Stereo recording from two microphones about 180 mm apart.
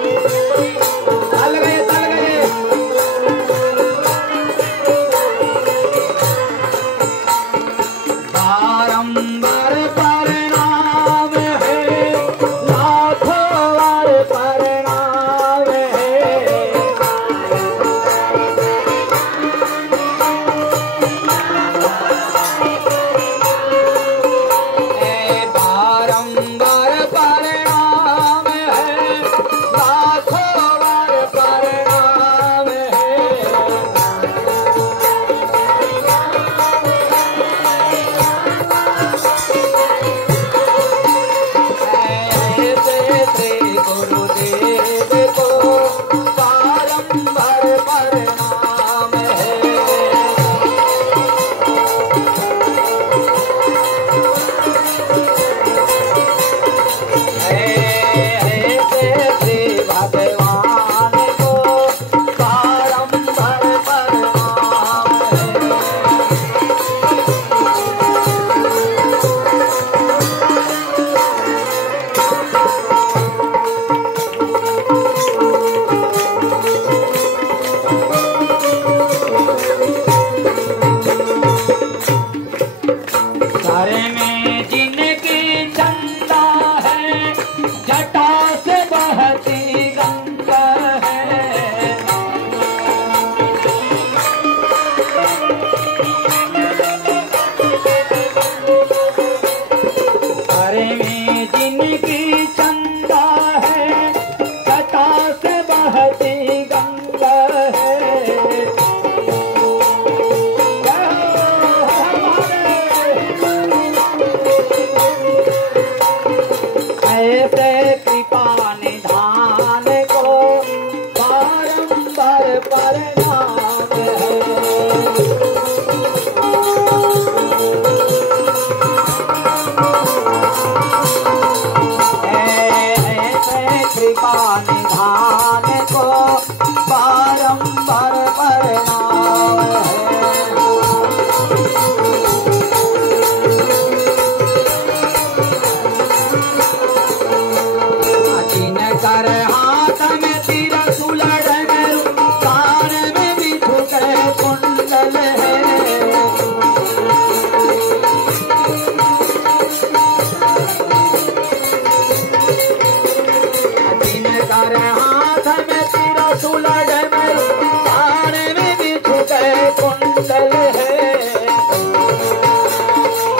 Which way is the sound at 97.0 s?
40° right (ahead or behind).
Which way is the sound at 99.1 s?
35° right (ahead or behind).